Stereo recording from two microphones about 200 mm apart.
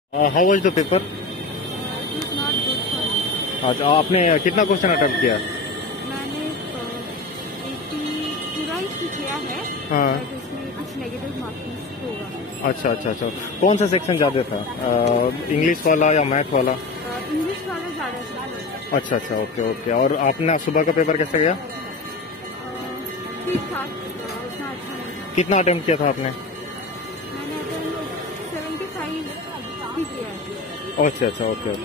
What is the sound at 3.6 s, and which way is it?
Speech, 30° left (ahead or behind).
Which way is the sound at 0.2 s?
40° left (ahead or behind).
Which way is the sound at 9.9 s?
45° left (ahead or behind).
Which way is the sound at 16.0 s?
35° left (ahead or behind).